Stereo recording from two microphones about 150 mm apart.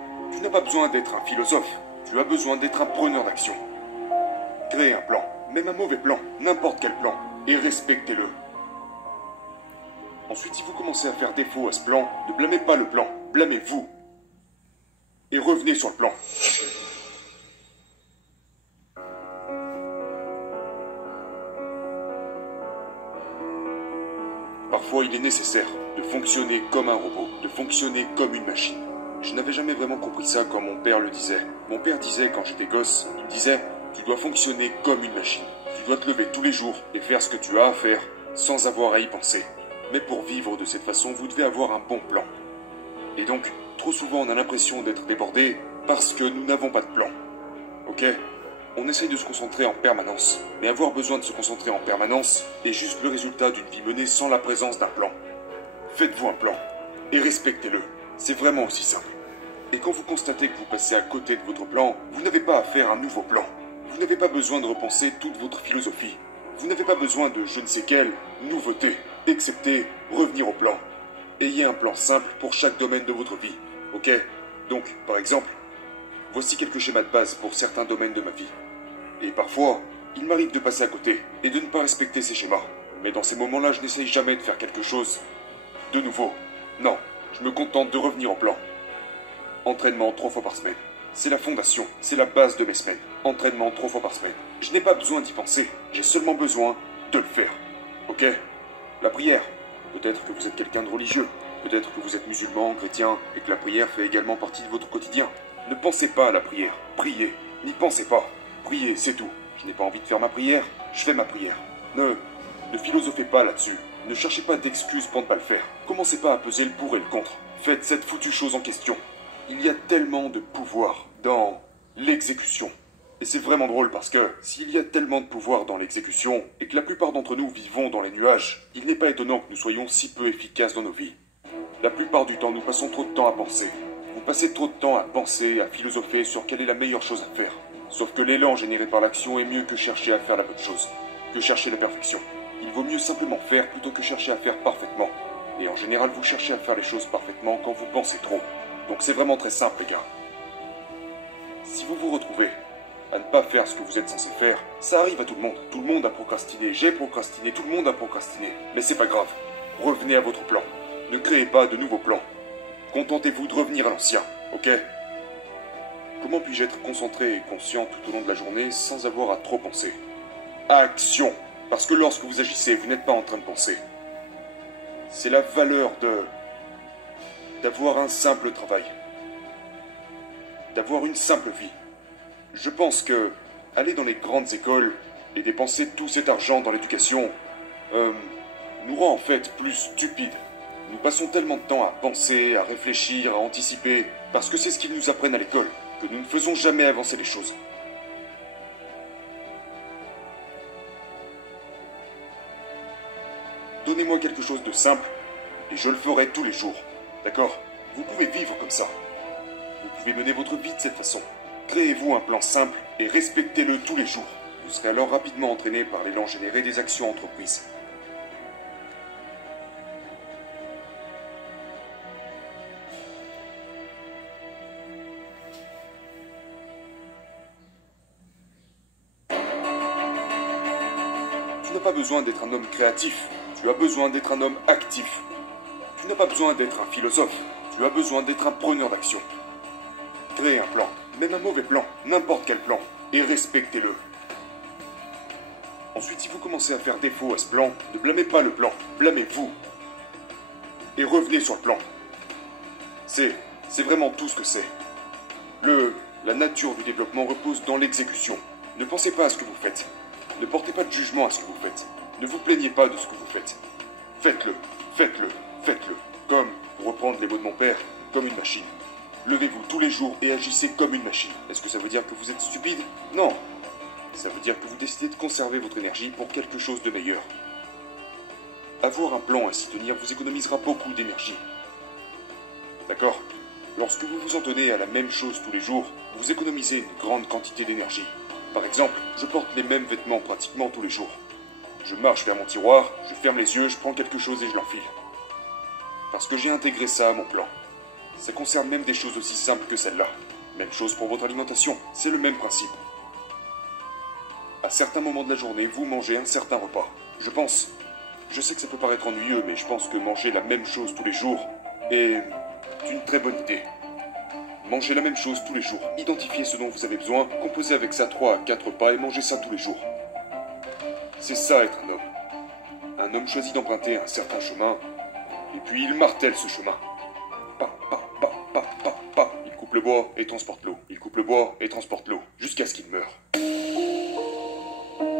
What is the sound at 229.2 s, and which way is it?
Music, 40° right (ahead or behind).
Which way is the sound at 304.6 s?
50° right (ahead or behind).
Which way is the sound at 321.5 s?
55° right (ahead or behind).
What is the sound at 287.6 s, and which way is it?
Speech, 45° right (ahead or behind).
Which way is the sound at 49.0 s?
45° right (ahead or behind).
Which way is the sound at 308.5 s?
45° right (ahead or behind).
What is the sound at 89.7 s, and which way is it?
Speech, 50° right (ahead or behind).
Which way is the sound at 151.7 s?
40° right (ahead or behind).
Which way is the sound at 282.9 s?
45° right (ahead or behind).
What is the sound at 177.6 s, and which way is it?
Speech, 45° right (ahead or behind).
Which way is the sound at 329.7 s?
50° right (ahead or behind).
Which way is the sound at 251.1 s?
45° right (ahead or behind).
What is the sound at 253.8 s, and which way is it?
Speech, 45° right (ahead or behind).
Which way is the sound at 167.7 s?
45° right (ahead or behind).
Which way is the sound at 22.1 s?
40° right (ahead or behind).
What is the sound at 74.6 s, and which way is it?
Speech, 40° right (ahead or behind).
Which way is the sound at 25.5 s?
45° right (ahead or behind).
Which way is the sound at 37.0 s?
45° right (ahead or behind).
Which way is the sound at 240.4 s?
45° right (ahead or behind).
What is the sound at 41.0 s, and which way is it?
Speech, 45° right (ahead or behind).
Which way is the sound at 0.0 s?
40° right (ahead or behind).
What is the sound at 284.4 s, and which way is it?
Speech, 45° right (ahead or behind).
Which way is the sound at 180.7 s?
45° right (ahead or behind).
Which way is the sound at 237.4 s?
40° right (ahead or behind).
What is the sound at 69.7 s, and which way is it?
A man's voice, 40° right (ahead or behind).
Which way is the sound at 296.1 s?
50° right (ahead or behind).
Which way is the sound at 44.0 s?
45° right (ahead or behind).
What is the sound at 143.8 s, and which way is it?
Speech, 45° right (ahead or behind).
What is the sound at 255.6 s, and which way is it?
Speech, 45° right (ahead or behind).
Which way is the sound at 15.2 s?
45° right (ahead or behind).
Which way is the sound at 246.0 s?
45° right (ahead or behind).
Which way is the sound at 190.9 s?
45° right (ahead or behind).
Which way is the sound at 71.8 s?
45° right (ahead or behind).